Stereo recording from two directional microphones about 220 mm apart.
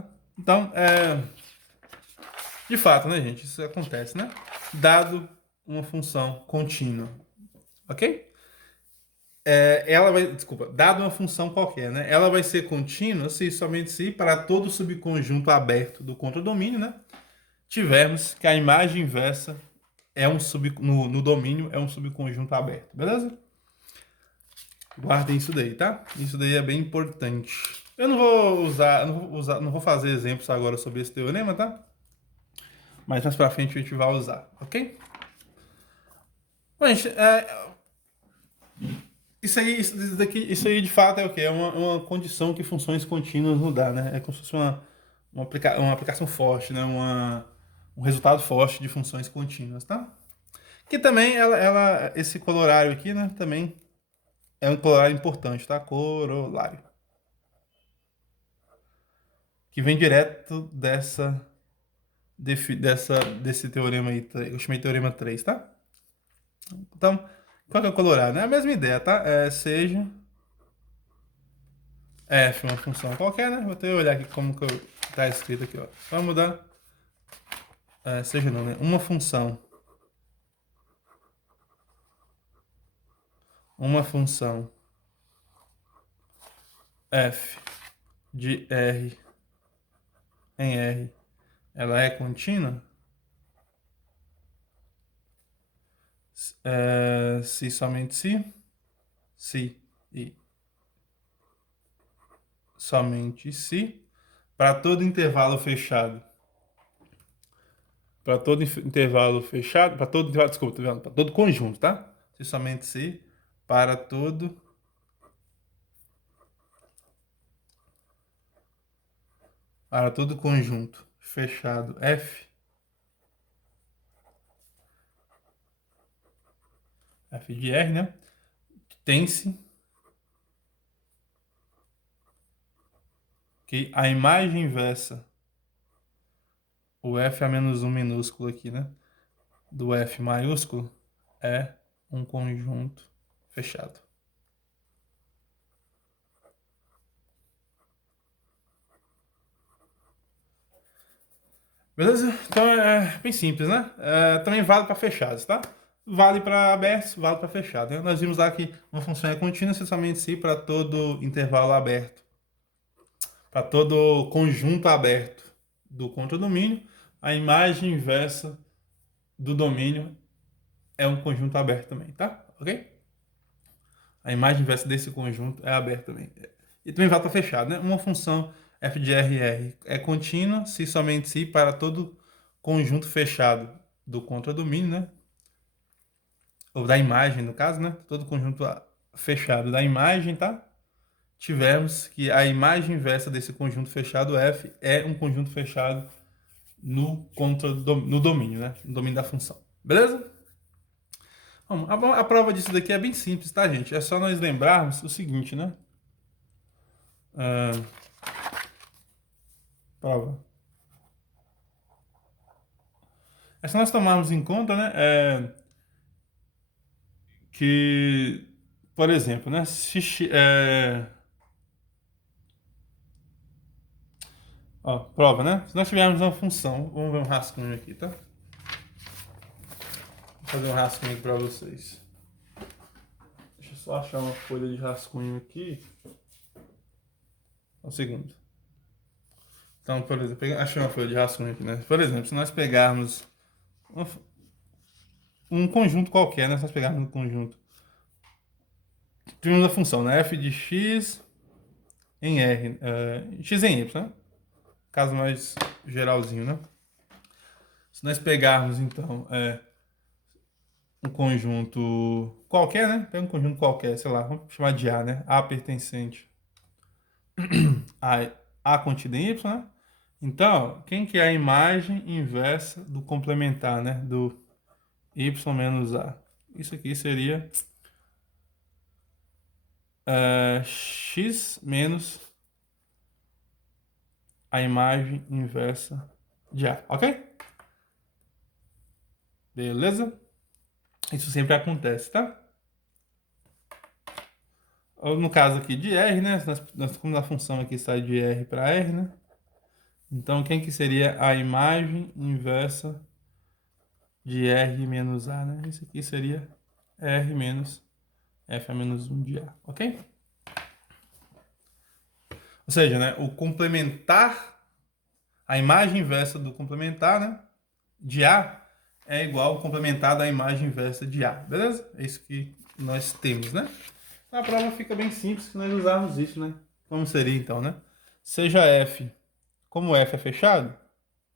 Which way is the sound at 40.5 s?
30° left (ahead or behind).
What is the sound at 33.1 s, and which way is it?
Speech, 35° left (ahead or behind).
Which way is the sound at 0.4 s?
40° left (ahead or behind).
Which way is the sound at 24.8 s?
45° left (ahead or behind).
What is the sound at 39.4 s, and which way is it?
Speech, 50° left (ahead or behind).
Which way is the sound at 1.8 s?
5° left (ahead or behind).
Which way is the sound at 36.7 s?
45° left (ahead or behind).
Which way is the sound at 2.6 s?
45° left (ahead or behind).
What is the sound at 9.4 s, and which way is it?
Speech, 45° left (ahead or behind).